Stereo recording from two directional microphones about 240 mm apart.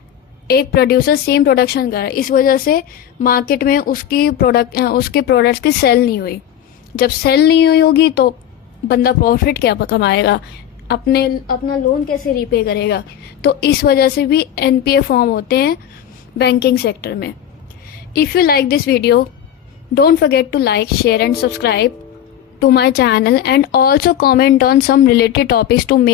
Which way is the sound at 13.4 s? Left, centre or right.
Left.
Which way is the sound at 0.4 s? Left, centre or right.
Left.